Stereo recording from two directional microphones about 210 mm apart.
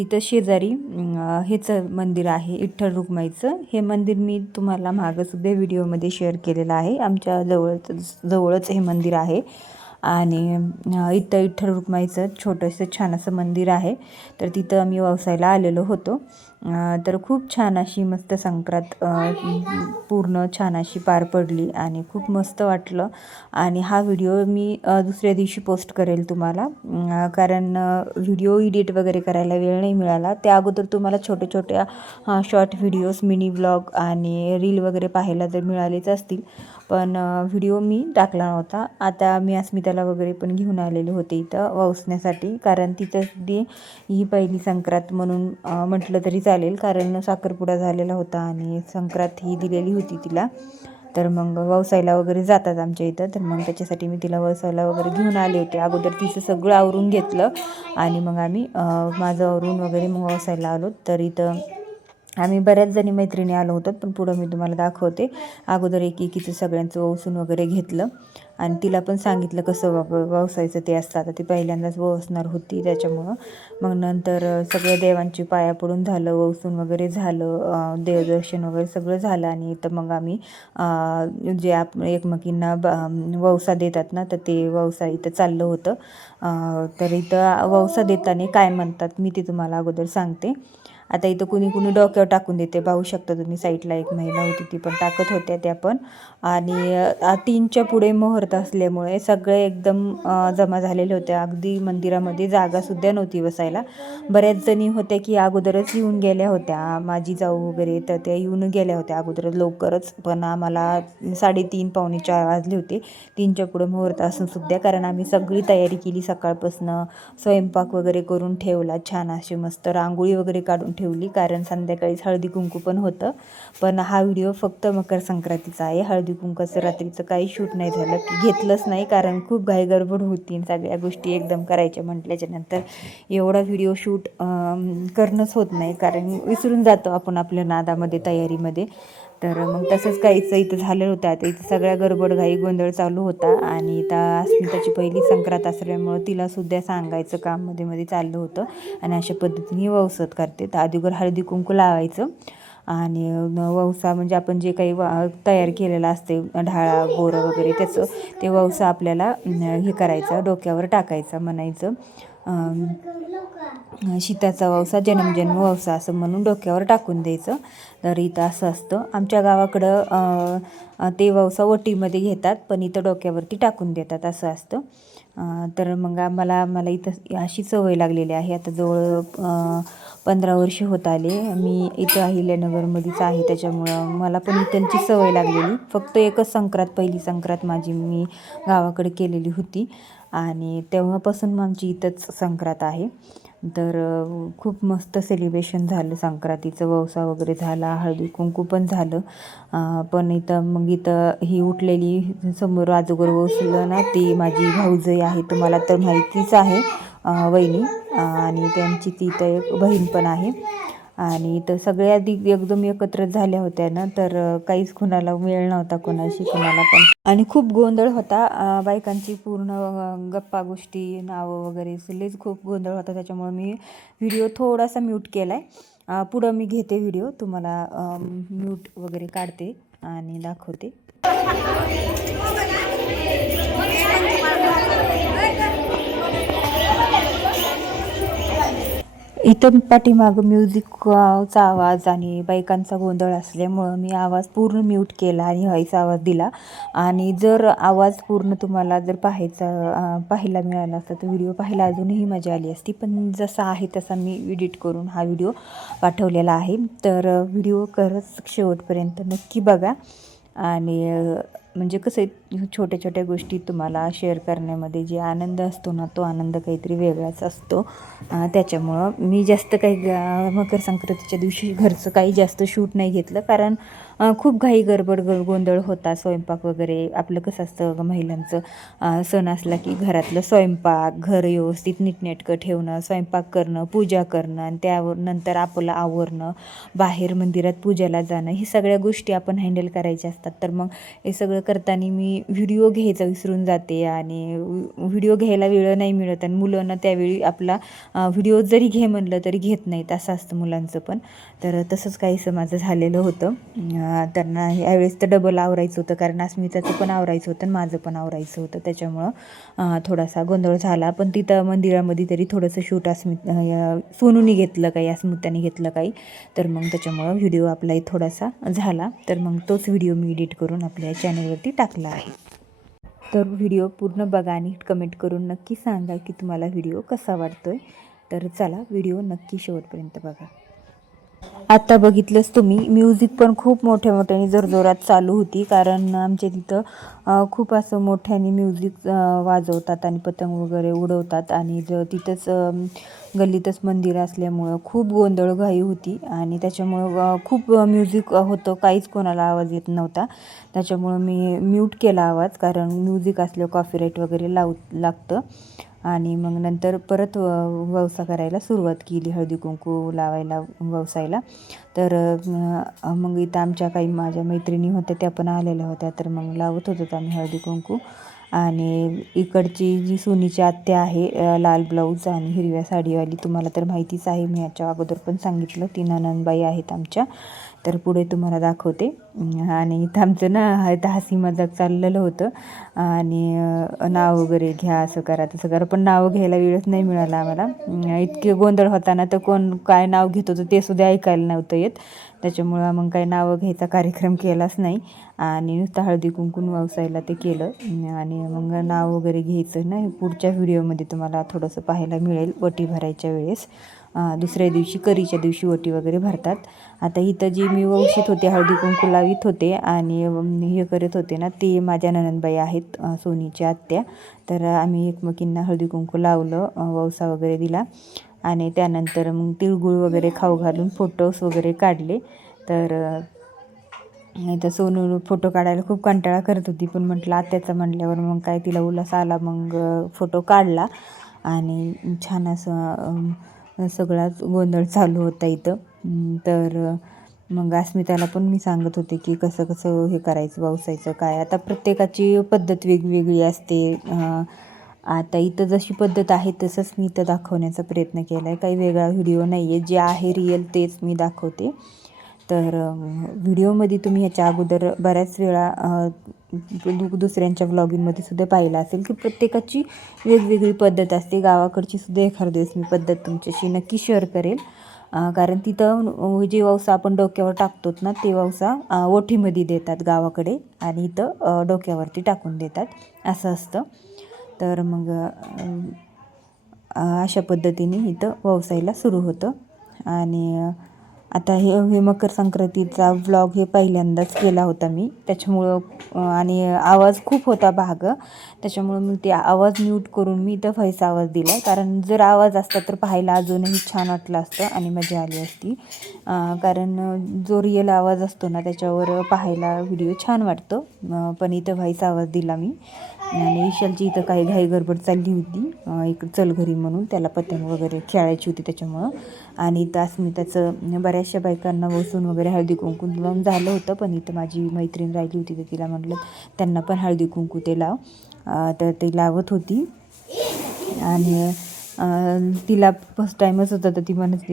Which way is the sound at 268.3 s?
10° right (ahead or behind).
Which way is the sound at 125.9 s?
Centre (ahead or behind).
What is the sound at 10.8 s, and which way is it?
A woman's voice, centre (ahead or behind).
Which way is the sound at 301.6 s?
10° right (ahead or behind).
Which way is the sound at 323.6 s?
5° right (ahead or behind).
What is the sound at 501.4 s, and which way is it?
A woman's voice, centre (ahead or behind).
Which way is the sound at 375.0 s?
5° right (ahead or behind).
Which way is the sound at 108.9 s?
15° left (ahead or behind).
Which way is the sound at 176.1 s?
5° right (ahead or behind).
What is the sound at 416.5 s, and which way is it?
Speech, 10° left (ahead or behind).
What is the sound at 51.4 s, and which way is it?
A child's voice, 10° left (ahead or behind).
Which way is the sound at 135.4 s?
25° right (ahead or behind).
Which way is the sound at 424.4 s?
5° right (ahead or behind).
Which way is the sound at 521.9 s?
10° left (ahead or behind).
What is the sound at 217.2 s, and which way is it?
Speech, 30° right (ahead or behind).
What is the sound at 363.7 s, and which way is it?
A woman's voice, 5° right (ahead or behind).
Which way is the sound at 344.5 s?
10° left (ahead or behind).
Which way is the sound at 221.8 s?
5° right (ahead or behind).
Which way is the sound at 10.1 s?
25° left (ahead or behind).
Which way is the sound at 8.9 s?
15° left (ahead or behind).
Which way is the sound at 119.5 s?
5° left (ahead or behind).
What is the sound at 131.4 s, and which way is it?
A woman's voice, 15° right (ahead or behind).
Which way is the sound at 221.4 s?
15° left (ahead or behind).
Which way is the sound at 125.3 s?
10° left (ahead or behind).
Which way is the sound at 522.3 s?
10° right (ahead or behind).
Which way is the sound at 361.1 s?
5° right (ahead or behind).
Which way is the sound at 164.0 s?
5° right (ahead or behind).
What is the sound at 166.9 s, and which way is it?
A woman's voice, centre (ahead or behind).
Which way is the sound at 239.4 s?
30° right (ahead or behind).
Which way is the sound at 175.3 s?
10° left (ahead or behind).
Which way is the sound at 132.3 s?
5° left (ahead or behind).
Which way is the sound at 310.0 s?
5° right (ahead or behind).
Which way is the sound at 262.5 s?
5° right (ahead or behind).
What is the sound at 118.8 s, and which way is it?
A woman's voice, 15° left (ahead or behind).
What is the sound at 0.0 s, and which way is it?
A woman's voice, 5° right (ahead or behind).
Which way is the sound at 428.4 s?
10° right (ahead or behind).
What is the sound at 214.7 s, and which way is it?
Speech, 10° right (ahead or behind).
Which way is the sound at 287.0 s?
5° right (ahead or behind).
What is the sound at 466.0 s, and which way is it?
A woman's voice, 5° left (ahead or behind).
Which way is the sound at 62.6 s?
10° right (ahead or behind).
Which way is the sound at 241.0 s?
5° right (ahead or behind).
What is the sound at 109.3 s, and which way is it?
A woman's voice, centre (ahead or behind).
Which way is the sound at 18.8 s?
10° left (ahead or behind).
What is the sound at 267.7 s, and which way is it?
Speech, 35° right (ahead or behind).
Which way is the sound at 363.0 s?
10° left (ahead or behind).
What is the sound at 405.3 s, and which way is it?
A woman's voice, 5° right (ahead or behind).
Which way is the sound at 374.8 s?
10° left (ahead or behind).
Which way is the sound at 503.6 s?
5° right (ahead or behind).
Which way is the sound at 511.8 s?
Centre (ahead or behind).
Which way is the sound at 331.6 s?
20° right (ahead or behind).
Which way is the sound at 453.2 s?
15° right (ahead or behind).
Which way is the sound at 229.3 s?
Centre (ahead or behind).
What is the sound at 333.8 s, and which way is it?
Speech, 5° right (ahead or behind).